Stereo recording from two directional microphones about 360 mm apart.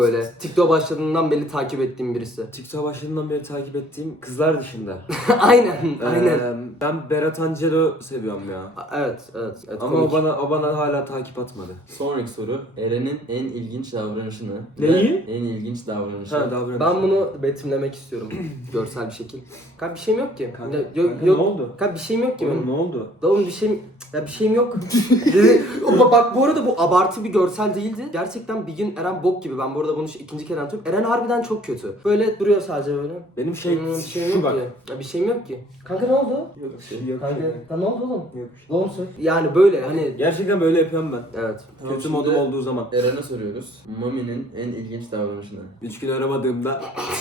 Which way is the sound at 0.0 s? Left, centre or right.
Centre.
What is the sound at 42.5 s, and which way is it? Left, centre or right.
Speech, centre.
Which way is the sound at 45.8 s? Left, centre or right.
Centre.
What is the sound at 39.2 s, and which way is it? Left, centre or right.
Speech, centre.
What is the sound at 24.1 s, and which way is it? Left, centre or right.
Speech, centre.